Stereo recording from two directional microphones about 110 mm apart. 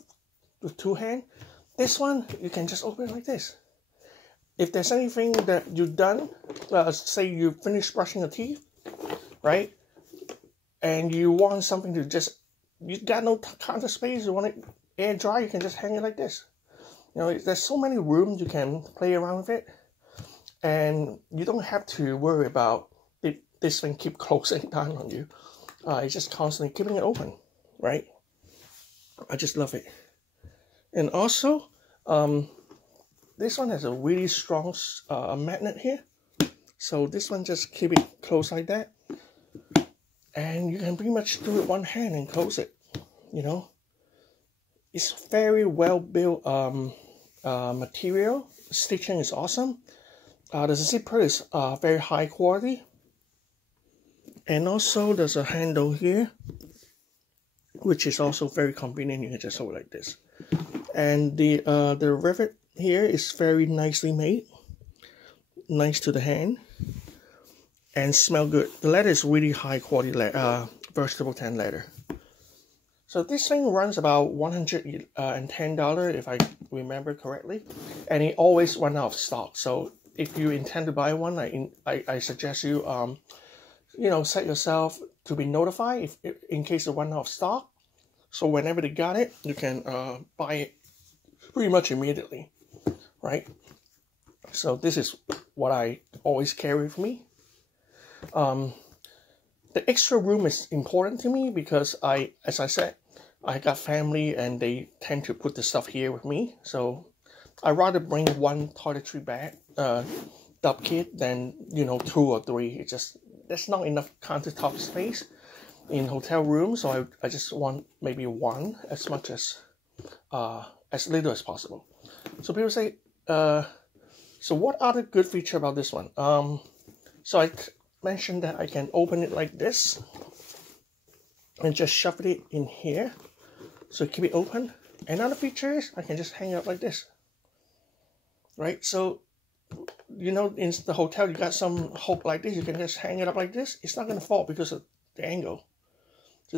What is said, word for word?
with two hands. This one, you can just open it like this. If there's anything that you've done, uh, say you finished brushing your teeth, right? And you want something to just, you got no counter space, you want it air dry, you can just hang it like this. You know, there's so many rooms you can play around with it. And you don't have to worry about if this thing keep closing down on you. Uh, it's just constantly keeping it open, right? I just love it. And also, um, this one has a really strong uh, magnet here. So this one just keep it closed like that. And you can pretty much do it one hand and close it, you know. It's very well built um, uh, material. Stitching is awesome. Uh, the zipper is uh, very high quality. And also there's a handle here, which is also very convenient. You can just hold it like this. And the uh, the rivet here is very nicely made. Nice to the hand. And smell good. The leather is really high quality leather, uh, vegetable tan leather. So this thing runs about one hundred ten dollars if I remember correctly. And it always runs out of stock. So if you intend to buy one, I, I, I suggest you, um, you know, set yourself to be notified if, if in case it runs out of stock. So whenever they got it, you can uh, buy it pretty much immediately, right? So this is what I always carry with me. Um, the extra room is important to me because I, as I said, I got family and they tend to put the stuff here with me. So I'd rather bring one toiletry bag, uh, dump kit than, you know, two or three. It's just, there's not enough countertop space in hotel rooms. So I, I just want maybe one as much as, uh, as little as possible. So people say, uh, so what other good feature about this one? Um, so I mentioned that I can open it like this and just shove it in here so keep it open. Another feature is I can just hang it up like this, right? So you know, in the hotel you got some hook like this, you can just hang it up like this. It's not going to fall because of the angle. So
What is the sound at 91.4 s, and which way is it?
Speech, 25° left (ahead or behind).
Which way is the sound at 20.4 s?
30° left (ahead or behind).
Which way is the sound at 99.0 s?
15° left (ahead or behind).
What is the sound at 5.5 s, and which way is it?
Speech, 30° left (ahead or behind).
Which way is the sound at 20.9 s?
30° left (ahead or behind).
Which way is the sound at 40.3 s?
10° left (ahead or behind).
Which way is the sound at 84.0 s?
25° left (ahead or behind).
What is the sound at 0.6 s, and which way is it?
Speech, 30° left (ahead or behind).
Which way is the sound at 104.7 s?
10° left (ahead or behind).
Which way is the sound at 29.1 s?
20° left (ahead or behind).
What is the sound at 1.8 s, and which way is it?
Speech, 15° left (ahead or behind).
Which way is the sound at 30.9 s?
5° left (ahead or behind).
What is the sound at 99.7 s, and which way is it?
Speech, 15° left (ahead or behind).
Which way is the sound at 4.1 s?
30° left (ahead or behind).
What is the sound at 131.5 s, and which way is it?
Speech, 25° left (ahead or behind).